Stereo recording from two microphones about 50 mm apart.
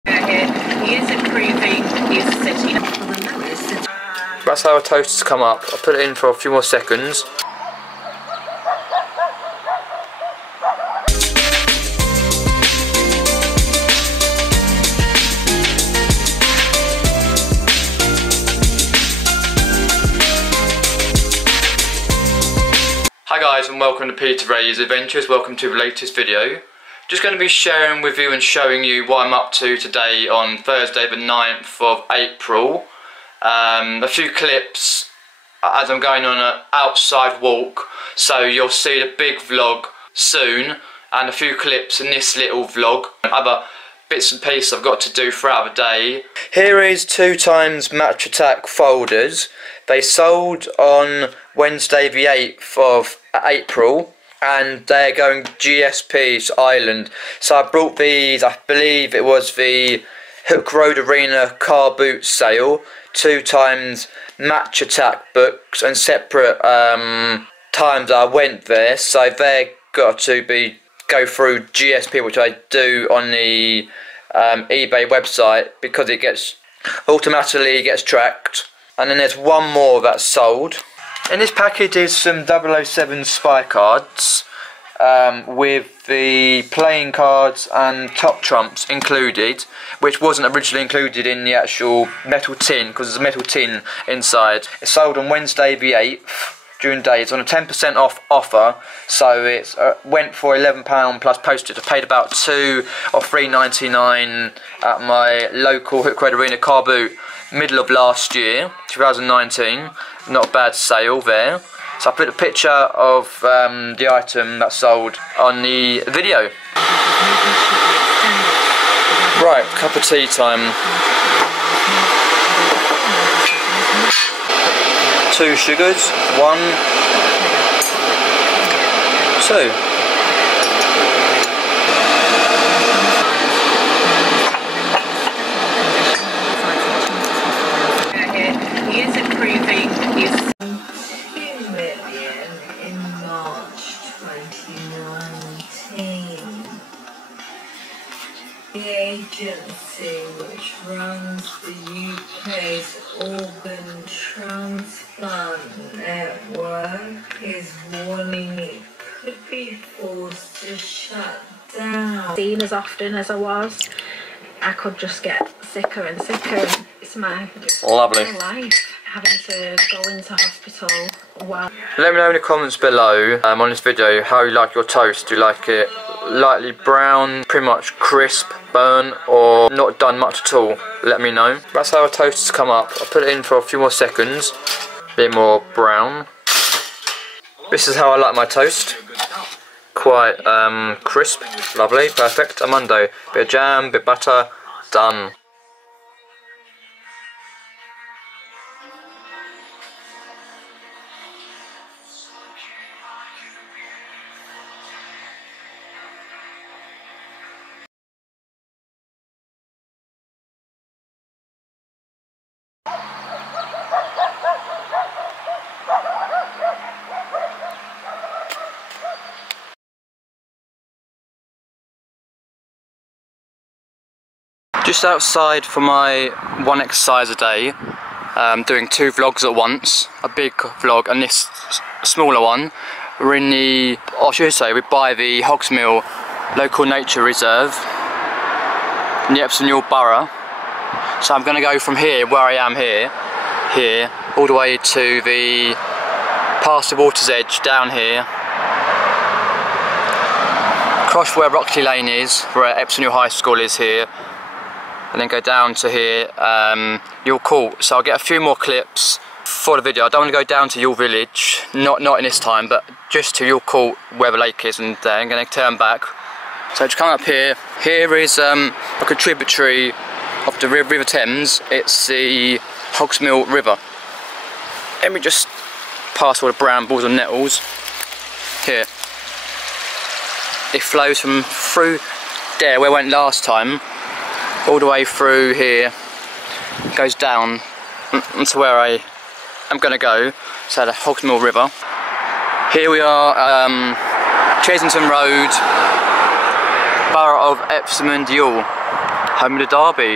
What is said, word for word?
He is improving, he is setting up for the lowest. That's how our toasters come up. I'll put it in for a few more seconds. Hi guys, and welcome to Peter Ray's Adventures. Welcome to the latest video. Just going to be sharing with you and showing you what I'm up to today on Thursday the ninth of April. Um, a few clips as I'm going on an outside walk, so you'll see the big vlog soon, and a few clips in this little vlog and other bits and pieces I've got to do throughout the day. Here is two times Match Attack folders. They sold on Wednesday the eighth of April and they're going G S P's Island. So I brought these, I believe it was the Hook Road Arena car boot sale, two times Match Attack books and separate um, times I went there. So they're got to be go through G S P, which I do on the um, eBay website because it gets automatically gets tracked. And then there's one more that's sold. In this package is some double oh seven spy cards um, with the playing cards and top trumps included, which wasn't originally included in the actual metal tin because there's a metal tin inside. It's sold on Wednesday the eighth during day. It's on a ten percent off offer, so it uh, went for eleven pounds plus postage. I paid about two or three ninety-nine at my local Hook Road Arena car boot middle of last year, two thousand nineteen. Not a bad sale there. So I put a picture of um, the item that sold on the video. Right, cup of tea time. Two sugars, one, two. He is improving. He is in March twenty nineteen. The agency which runs the U K's organ transplant network is warning it could be forced to shut down. Seen as often as I was. I could just get sicker and sicker. And it's my, Lovely. my life having to go into hospital. Wow. Let me know in the comments below um, on this video how you like your toast. Do you like it lightly brown, pretty much crisp, burnt, or not done much at all? Let me know. That's how our toast has come up. I'll put it in for a few more seconds. A bit more brown. This is how I like my toast. Quite um, crisp, lovely, perfect. Amundo. Bit of jam, bit of butter, done. Just outside for my one exercise a day, um, doing two vlogs at once, a big vlog and this smaller one. We're in the, or should I say, we're by the Hogsmill Local Nature Reserve in the Epsom Newell Borough. So I'm going to go from here, where I am here, here, all the way to the, past the water's edge, down here, across where Rockley Lane is, where Epsom Newell High School is here, and then go down to here, um, Newell Court. So I'll get a few more clips for the video. I don't want to go down to Newell Village, not not in this time, but just to Newell Court where the lake is, and then I'm going to turn back. So to come up here, here is um, like a tributary of the River Thames. It's the Hogsmill River. Let me just pass all the brambles and nettles. Here. It flows from through there where I went last time, all the way through here, goes down into where I am going to go, so the Hogsmill River. Here we are, um, Chesington Road, Borough of Epsom and Newell, home of the Derby.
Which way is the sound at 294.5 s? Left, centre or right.
Centre.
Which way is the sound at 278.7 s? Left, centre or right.
Centre.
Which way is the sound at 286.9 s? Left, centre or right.
Centre.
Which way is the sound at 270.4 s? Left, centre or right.
Centre.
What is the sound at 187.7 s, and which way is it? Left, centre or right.
Speech, centre.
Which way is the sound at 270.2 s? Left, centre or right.
Left.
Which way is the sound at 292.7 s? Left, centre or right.
Centre.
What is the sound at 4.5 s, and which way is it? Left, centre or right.
Speech, centre.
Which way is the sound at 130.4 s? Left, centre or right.
Centre.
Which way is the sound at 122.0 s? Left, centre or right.
Centre.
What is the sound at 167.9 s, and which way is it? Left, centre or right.
Speech, centre.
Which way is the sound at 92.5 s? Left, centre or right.
Centre.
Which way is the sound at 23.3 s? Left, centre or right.
Centre.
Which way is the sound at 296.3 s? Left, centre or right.
Centre.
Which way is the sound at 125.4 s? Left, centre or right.
Centre.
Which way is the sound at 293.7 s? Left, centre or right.
Centre.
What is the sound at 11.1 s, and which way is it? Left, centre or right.
Music, centre.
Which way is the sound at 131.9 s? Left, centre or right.
Centre.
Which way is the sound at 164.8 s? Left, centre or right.
Right.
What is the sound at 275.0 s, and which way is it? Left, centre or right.
Speech, centre.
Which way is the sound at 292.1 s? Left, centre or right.
Centre.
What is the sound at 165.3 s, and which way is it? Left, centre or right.
Speech, centre.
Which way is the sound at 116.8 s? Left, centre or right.
Centre.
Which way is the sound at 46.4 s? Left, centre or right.
Centre.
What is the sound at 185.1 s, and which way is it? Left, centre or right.
Speech, centre.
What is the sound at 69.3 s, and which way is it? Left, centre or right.
Speech, centre.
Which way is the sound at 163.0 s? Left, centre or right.
Right.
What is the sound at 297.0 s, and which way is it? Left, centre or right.
Speech, centre.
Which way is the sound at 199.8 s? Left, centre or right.
Left.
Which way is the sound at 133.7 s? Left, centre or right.
Centre.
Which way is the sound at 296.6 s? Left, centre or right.
Right.